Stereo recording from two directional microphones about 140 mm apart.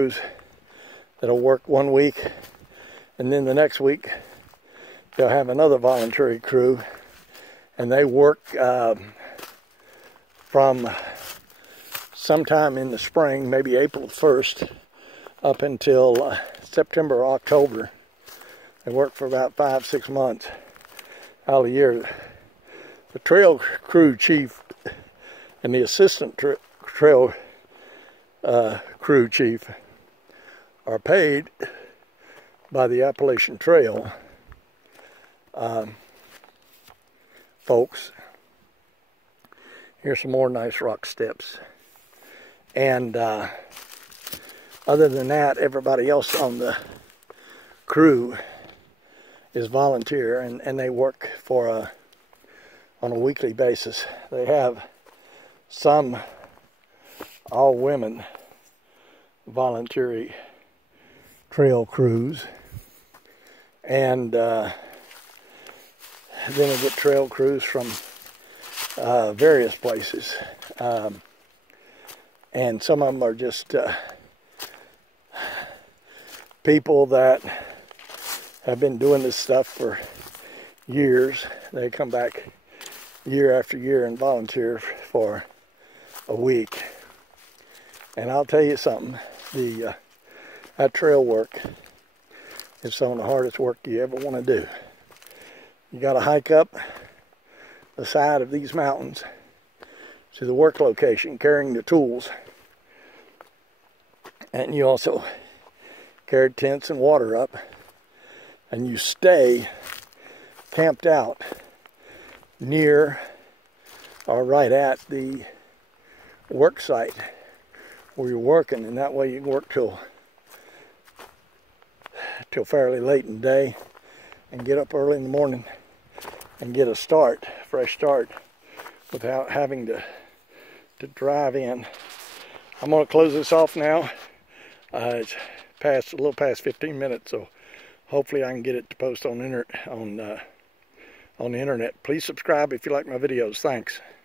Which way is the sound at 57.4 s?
10° right (ahead or behind).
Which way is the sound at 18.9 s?
20° right (ahead or behind).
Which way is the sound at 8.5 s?
20° right (ahead or behind).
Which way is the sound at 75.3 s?
25° right (ahead or behind).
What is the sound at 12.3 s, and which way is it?
Speech, 35° right (ahead or behind).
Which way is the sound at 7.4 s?
25° right (ahead or behind).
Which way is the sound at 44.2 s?
25° right (ahead or behind).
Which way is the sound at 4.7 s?
30° right (ahead or behind).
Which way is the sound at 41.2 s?
20° right (ahead or behind).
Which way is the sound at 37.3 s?
25° right (ahead or behind).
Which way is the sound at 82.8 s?
5° right (ahead or behind).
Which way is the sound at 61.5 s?
20° right (ahead or behind).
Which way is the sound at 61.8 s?
20° right (ahead or behind).